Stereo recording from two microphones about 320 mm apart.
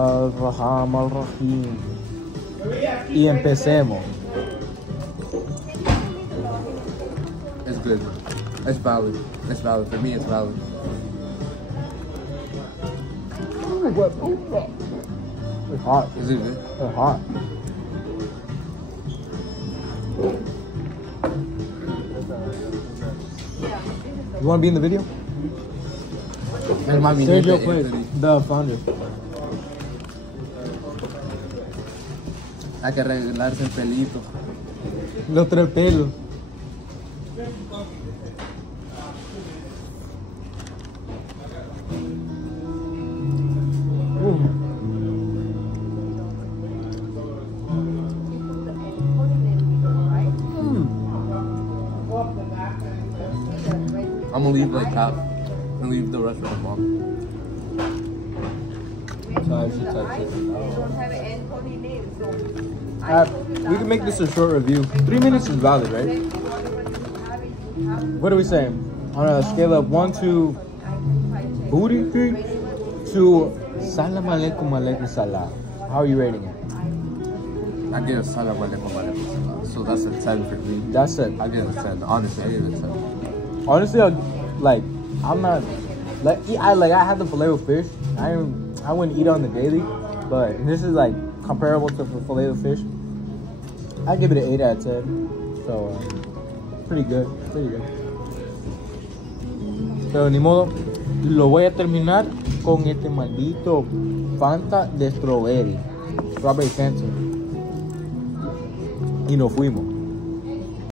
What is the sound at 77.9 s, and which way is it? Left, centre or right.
Speech, centre.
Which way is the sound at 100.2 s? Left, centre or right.
Centre.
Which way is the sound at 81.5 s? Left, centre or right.
Centre.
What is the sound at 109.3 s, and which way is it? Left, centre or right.
Speech, centre.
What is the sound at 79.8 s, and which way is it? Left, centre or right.
Speech, centre.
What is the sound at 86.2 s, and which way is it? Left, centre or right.
A man's voice, centre.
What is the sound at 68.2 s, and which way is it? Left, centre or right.
A man's voice, centre.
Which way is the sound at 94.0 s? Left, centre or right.
Centre.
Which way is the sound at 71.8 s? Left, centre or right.
Centre.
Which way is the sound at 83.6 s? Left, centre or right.
Centre.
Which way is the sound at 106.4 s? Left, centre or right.
Centre.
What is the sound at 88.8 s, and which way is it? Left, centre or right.
Speech, centre.